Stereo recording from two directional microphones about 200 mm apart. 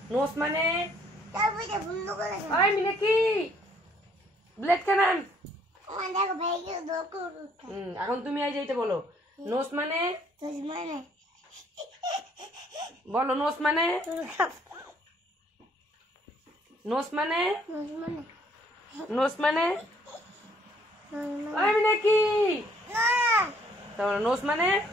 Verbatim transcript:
নোস মানে তারপরে বন্ধ করে আই মিলে কি ব্লেড কানান আমাদের ভাইকে দোকো হুম এখন তুমি এই যে এটা বলো নোস মানে নোস মানে বলো নোস মানে নোস মানে নোস মানে নোস মানে আই মিলে কি না তো নোস মানে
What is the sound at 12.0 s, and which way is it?
Laughter, 20° right (ahead or behind).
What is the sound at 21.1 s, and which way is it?
Speech, 5° right (ahead or behind).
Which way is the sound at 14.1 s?
10° right (ahead or behind).